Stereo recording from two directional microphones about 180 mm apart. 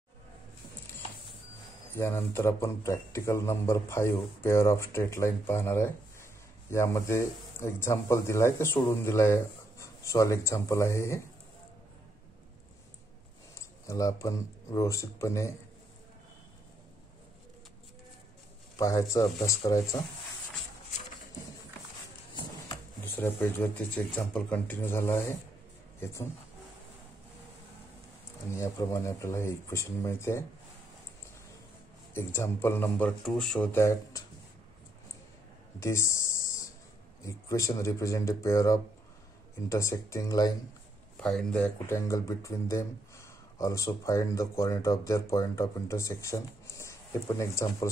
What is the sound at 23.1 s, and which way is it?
A man's voice, 10° left (ahead or behind).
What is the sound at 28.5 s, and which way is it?
Speech, 15° left (ahead or behind).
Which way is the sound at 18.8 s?
15° left (ahead or behind).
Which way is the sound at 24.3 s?
10° left (ahead or behind).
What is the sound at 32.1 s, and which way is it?
Speech, 15° left (ahead or behind).